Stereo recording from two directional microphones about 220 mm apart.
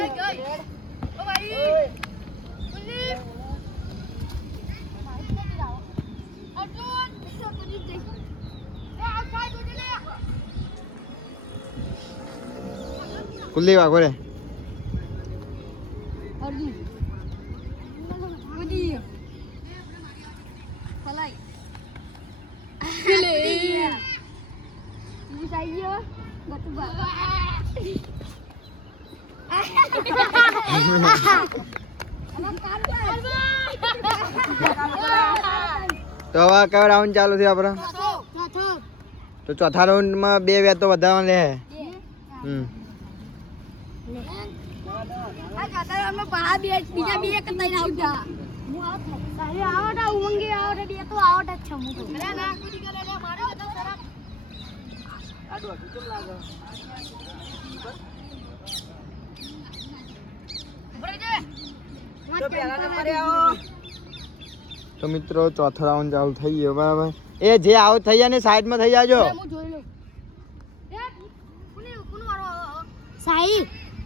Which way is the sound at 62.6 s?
Centre (ahead or behind).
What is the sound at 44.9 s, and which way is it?
Boat, 25° right (ahead or behind).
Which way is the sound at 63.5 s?
Centre (ahead or behind).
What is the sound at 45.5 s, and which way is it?
Speech, 10° right (ahead or behind).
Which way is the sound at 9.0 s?
10° right (ahead or behind).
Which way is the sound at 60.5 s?
5° right (ahead or behind).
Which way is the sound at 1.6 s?
40° right (ahead or behind).